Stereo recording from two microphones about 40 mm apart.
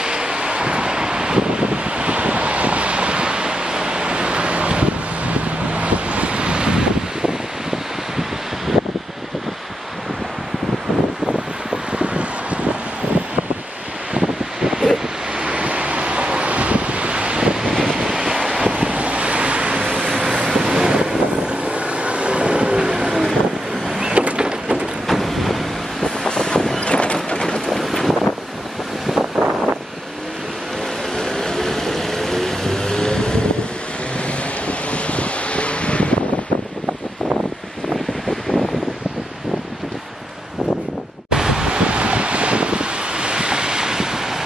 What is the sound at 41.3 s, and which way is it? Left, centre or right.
Wind, centre.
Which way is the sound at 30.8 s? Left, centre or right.
Centre.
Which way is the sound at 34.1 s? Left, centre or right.
Left.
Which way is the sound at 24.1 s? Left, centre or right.
Right.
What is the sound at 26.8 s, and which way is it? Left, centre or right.
Vehicle, left.